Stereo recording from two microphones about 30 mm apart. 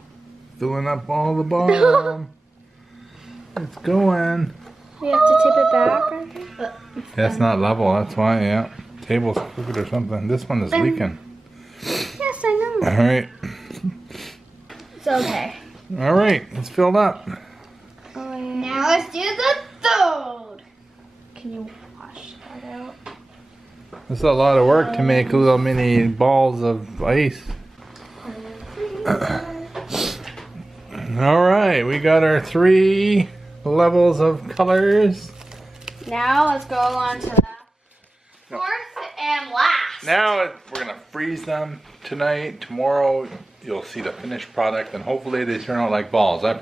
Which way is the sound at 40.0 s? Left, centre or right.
Centre.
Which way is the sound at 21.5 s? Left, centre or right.
Centre.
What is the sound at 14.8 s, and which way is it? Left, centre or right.
Speech, centre.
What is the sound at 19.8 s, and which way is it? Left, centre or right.
Music, centre.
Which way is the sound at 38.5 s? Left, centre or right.
Centre.